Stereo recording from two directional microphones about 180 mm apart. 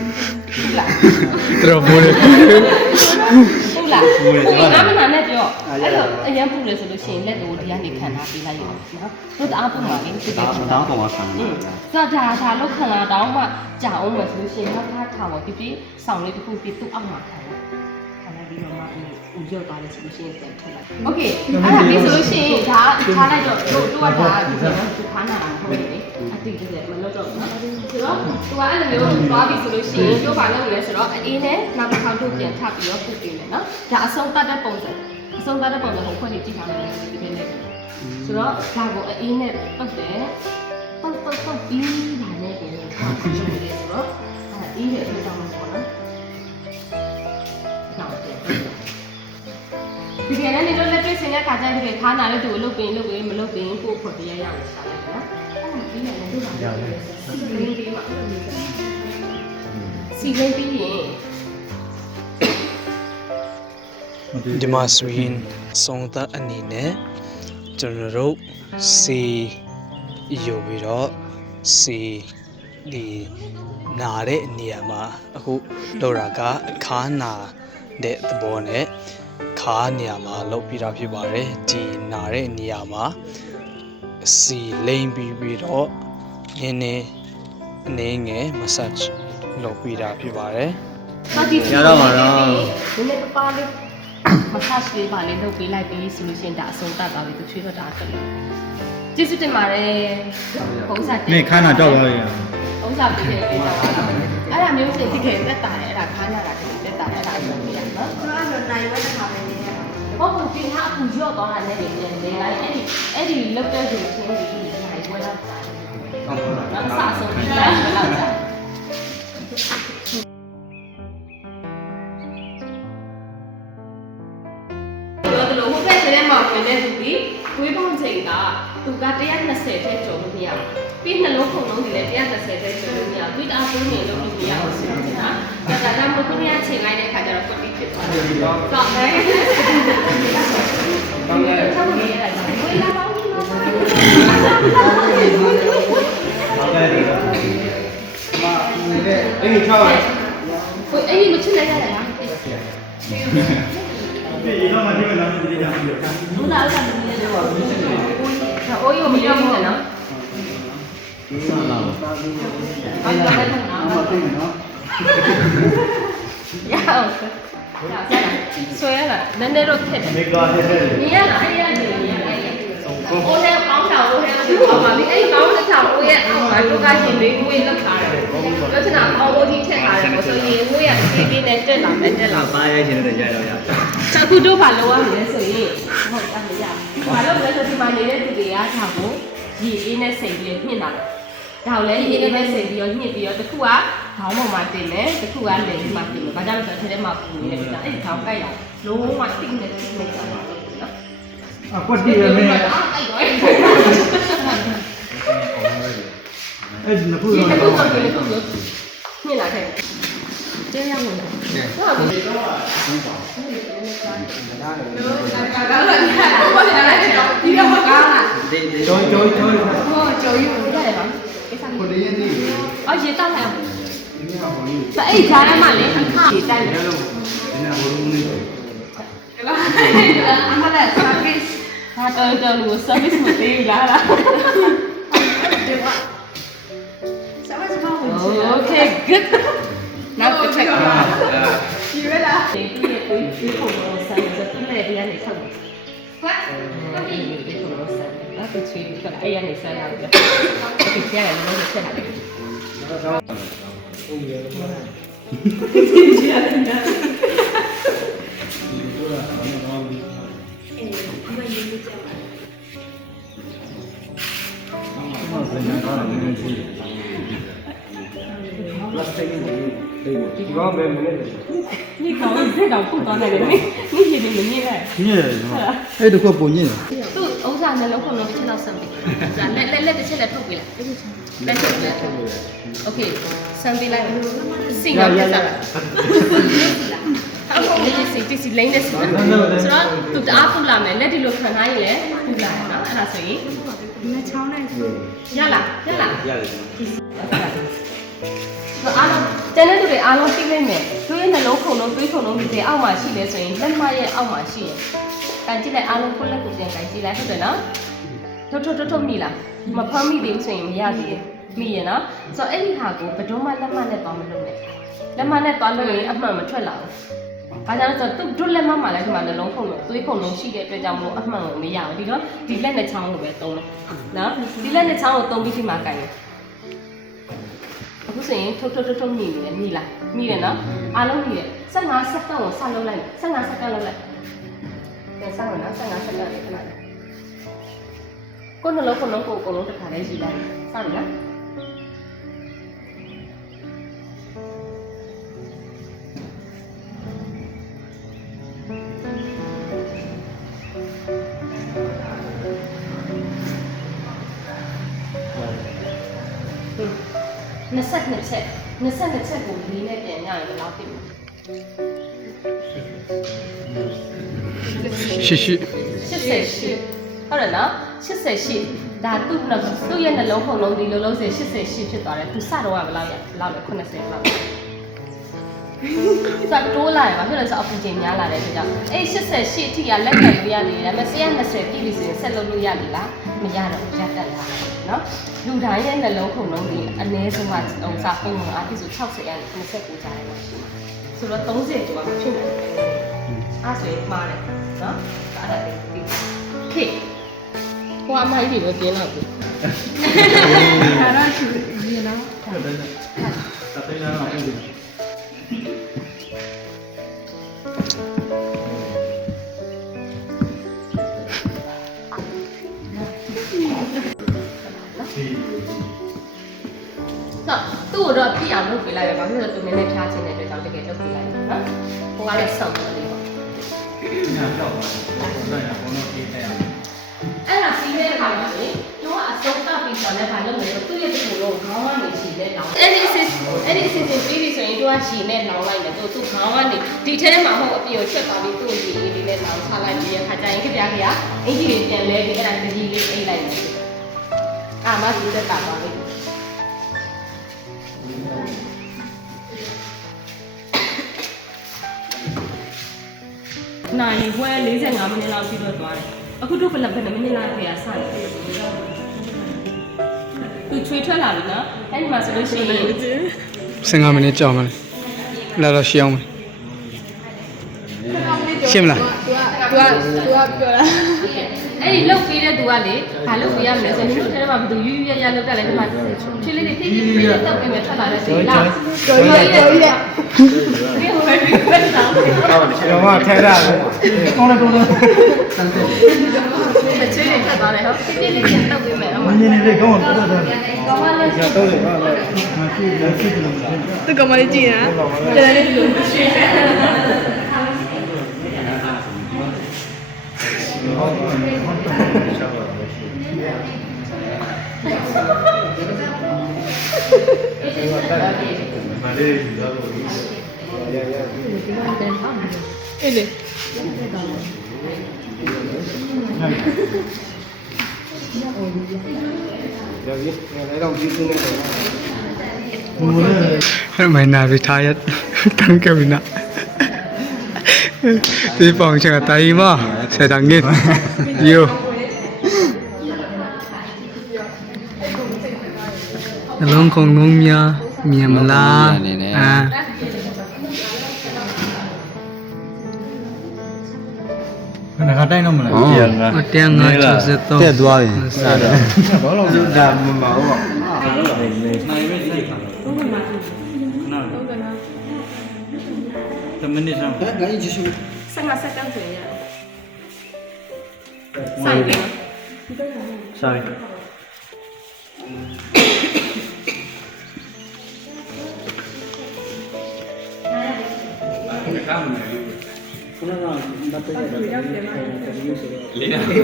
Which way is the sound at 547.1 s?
5° left (ahead or behind).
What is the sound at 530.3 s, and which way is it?
A man's voice, 5° left (ahead or behind).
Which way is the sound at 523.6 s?
Centre (ahead or behind).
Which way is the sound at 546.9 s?
30° left (ahead or behind).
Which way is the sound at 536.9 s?
5° left (ahead or behind).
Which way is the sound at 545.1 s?
20° right (ahead or behind).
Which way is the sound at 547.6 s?
20° right (ahead or behind).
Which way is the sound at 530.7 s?
5° right (ahead or behind).